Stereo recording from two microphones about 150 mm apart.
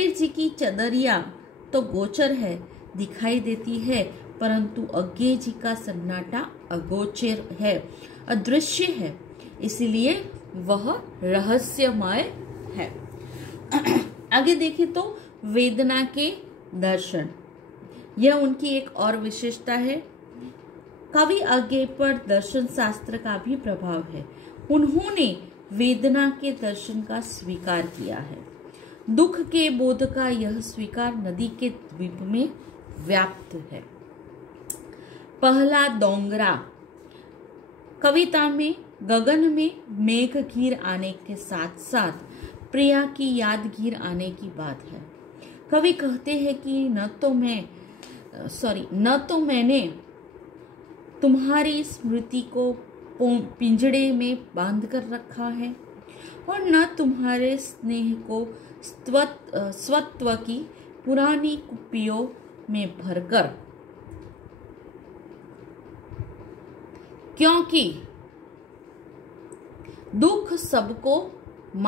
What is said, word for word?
महावीर जी की चदरिया तो गोचर है, दिखाई देती है, परंतु अज्ञेय जी का सन्नाटा अगोचर है, अदृश्य है, इसलिए वह रहस्यमय है। आगे देखें तो वेदना के दर्शन, यह उनकी एक और विशेषता है। कवि अज्ञेय पर दर्शन शास्त्र का भी प्रभाव है। उन्होंने वेदना के दर्शन का स्वीकार किया है। दुख के बोध का यह स्वीकार नदी के द्वीप में व्याप्त है। पहला डोंगरा कविता में गगन में मेघ घिर आने के साथ साथ प्रिया की याद घिर आने की बात है। कवि कहते हैं कि न तो मैं सॉरी न तो मैंने तुम्हारी स्मृति को पिंजड़े में बांध कर रखा है और न तुम्हारे स्नेह को स्वत्व की पुरानी कुप्पियों में भरकर, क्योंकि दुख सबको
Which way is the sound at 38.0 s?
60° right (ahead or behind).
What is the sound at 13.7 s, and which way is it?
A woman's voice, 65° right (ahead or behind).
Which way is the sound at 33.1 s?
75° right (ahead or behind).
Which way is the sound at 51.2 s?
60° right (ahead or behind).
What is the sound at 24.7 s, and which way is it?
A woman's voice, 50° right (ahead or behind).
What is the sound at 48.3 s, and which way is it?
A woman's voice, 60° right (ahead or behind).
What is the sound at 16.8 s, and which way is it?
A woman's voice, 55° right (ahead or behind).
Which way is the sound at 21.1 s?
50° right (ahead or behind).